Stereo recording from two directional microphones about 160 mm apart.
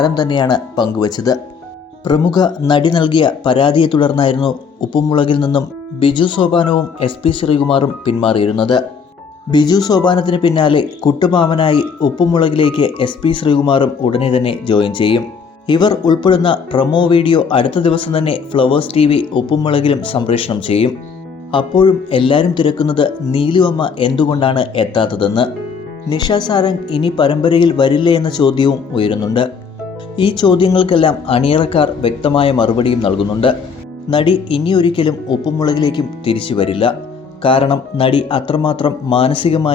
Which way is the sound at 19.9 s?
30° left (ahead or behind).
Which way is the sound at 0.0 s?
25° left (ahead or behind).